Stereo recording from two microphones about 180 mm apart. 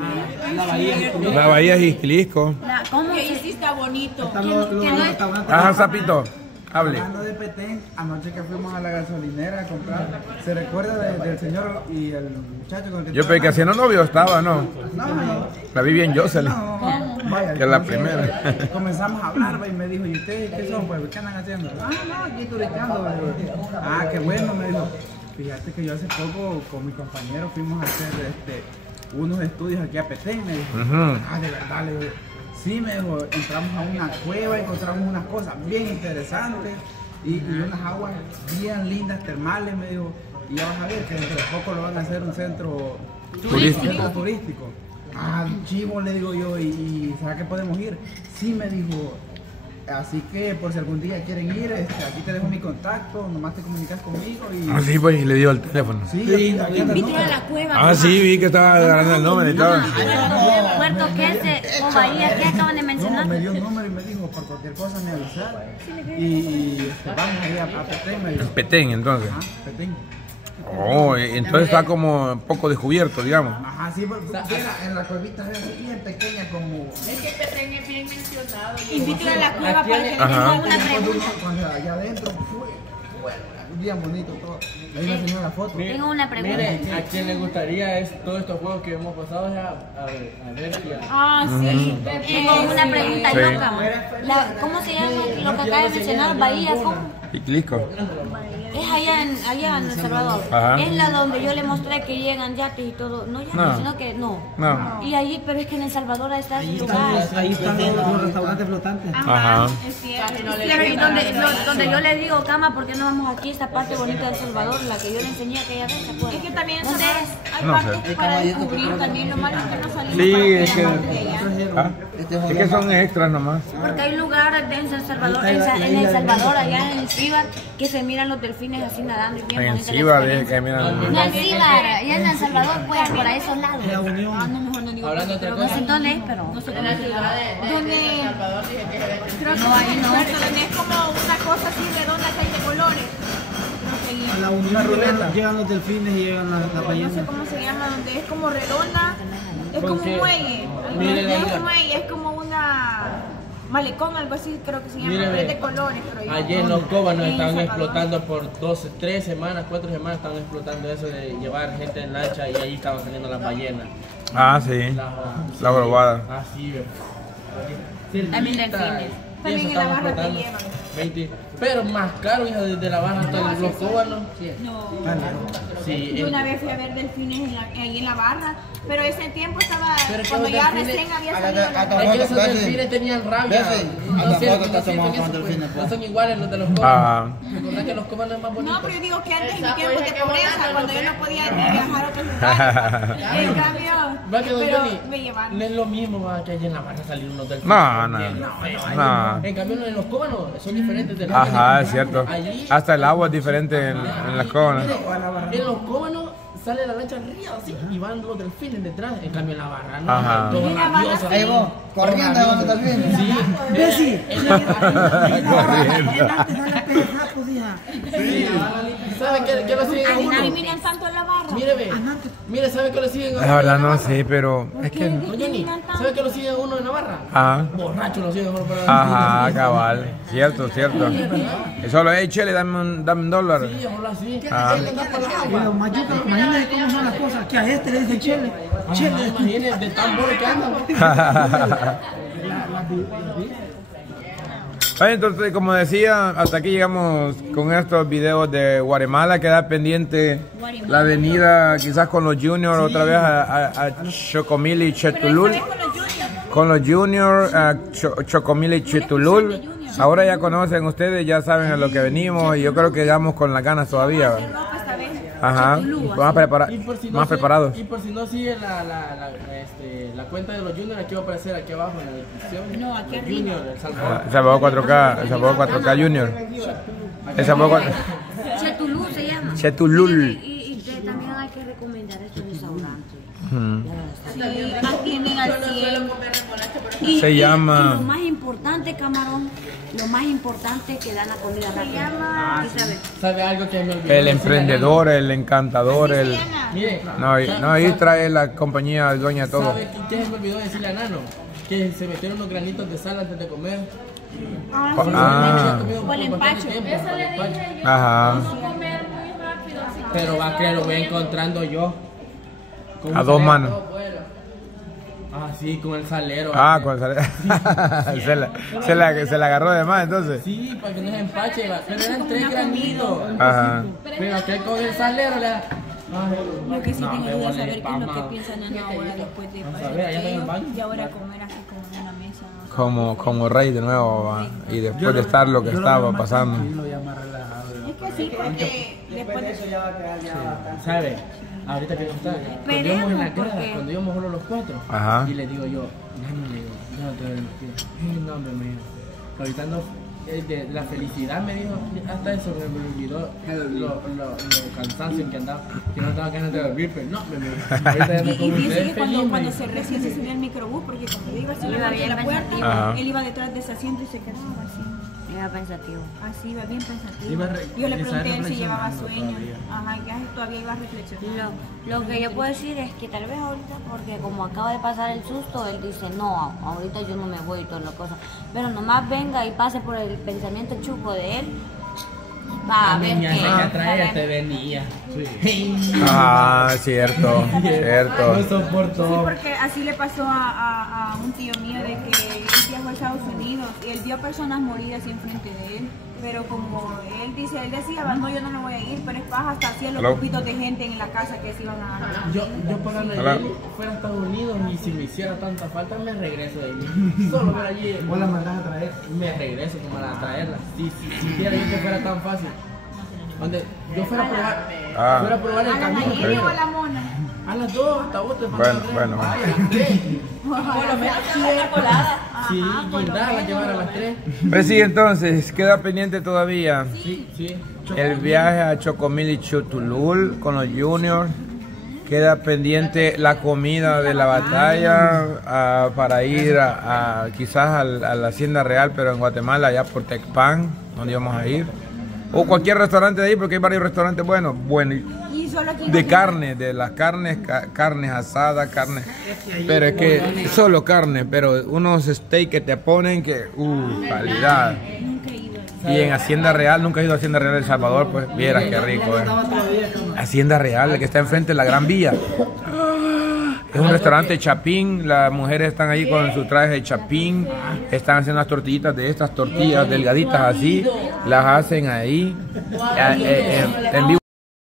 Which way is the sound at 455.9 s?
Centre (ahead or behind).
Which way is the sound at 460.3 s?
15° left (ahead or behind).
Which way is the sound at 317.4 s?
15° left (ahead or behind).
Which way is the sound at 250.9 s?
25° left (ahead or behind).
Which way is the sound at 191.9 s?
30° left (ahead or behind).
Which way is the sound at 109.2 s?
30° right (ahead or behind).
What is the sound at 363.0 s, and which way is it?
A woman's voice, 25° left (ahead or behind).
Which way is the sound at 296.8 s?
5° left (ahead or behind).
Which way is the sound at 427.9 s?
5° right (ahead or behind).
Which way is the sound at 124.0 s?
70° left (ahead or behind).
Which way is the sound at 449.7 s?
45° right (ahead or behind).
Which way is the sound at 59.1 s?
30° right (ahead or behind).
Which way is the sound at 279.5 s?
20° left (ahead or behind).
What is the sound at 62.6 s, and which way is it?
A woman's voice, 85° left.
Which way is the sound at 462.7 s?
10° left (ahead or behind).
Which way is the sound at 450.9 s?
60° right (ahead or behind).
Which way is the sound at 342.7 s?
70° left (ahead or behind).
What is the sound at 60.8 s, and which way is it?
A woman's voice, 80° left.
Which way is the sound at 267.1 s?
5° left (ahead or behind).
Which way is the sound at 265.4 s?
10° left (ahead or behind).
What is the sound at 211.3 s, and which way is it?
A man's voice, 60° right (ahead or behind).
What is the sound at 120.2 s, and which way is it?
A man's voice, 10° right (ahead or behind).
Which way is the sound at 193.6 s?
30° left (ahead or behind).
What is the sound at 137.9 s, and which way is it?
Speech, 20° left (ahead or behind).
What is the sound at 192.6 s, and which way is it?
A man's voice, 10° left (ahead or behind).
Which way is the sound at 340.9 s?
10° left (ahead or behind).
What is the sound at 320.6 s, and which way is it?
A man's voice, 10° left (ahead or behind).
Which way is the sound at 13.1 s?
10° right (ahead or behind).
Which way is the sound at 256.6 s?
25° left (ahead or behind).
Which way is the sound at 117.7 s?
20° left (ahead or behind).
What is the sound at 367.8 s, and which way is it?
A woman's voice, 25° left (ahead or behind).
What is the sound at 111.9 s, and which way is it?
A woman's voice, 90° left.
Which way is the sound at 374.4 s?
25° left (ahead or behind).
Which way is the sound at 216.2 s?
50° right (ahead or behind).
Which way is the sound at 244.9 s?
10° left (ahead or behind).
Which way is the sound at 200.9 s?
Centre (ahead or behind).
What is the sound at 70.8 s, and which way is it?
A man's voice, 15° right (ahead or behind).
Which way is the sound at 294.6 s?
5° left (ahead or behind).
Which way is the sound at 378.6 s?
25° left (ahead or behind).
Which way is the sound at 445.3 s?
20° left (ahead or behind).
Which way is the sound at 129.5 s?
25° left (ahead or behind).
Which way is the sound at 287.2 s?
40° left (ahead or behind).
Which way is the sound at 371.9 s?
55° left (ahead or behind).